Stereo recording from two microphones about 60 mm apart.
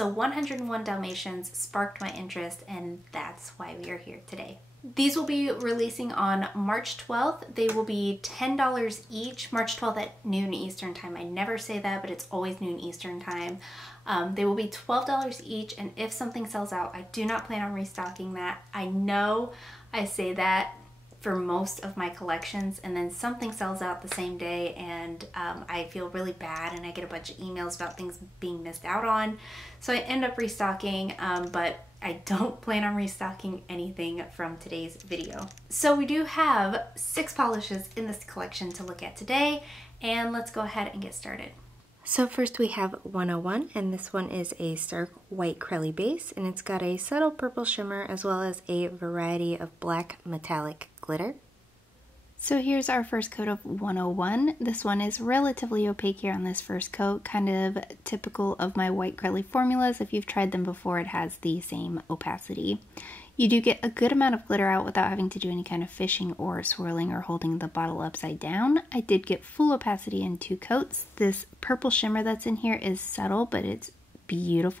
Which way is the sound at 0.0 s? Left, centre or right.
Centre.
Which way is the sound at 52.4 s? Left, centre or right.
Left.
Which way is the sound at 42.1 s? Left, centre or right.
Right.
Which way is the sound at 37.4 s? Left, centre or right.
Centre.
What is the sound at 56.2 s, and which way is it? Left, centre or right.
Speech, left.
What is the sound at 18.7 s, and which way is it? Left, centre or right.
Speech, centre.